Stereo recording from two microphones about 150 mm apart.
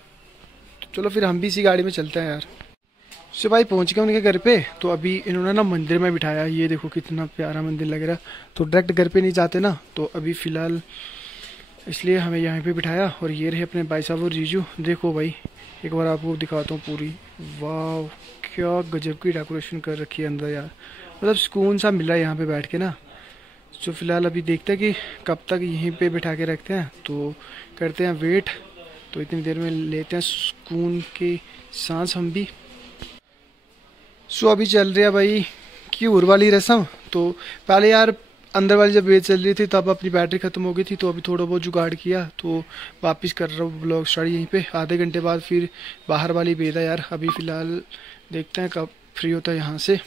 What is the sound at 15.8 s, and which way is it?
Speech, 5° left (ahead or behind).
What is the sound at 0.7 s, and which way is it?
Speech, 10° left (ahead or behind).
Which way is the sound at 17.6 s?
Centre (ahead or behind).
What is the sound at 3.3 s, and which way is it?
A man's voice, 15° left (ahead or behind).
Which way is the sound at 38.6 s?
15° left (ahead or behind).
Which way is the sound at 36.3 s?
30° left (ahead or behind).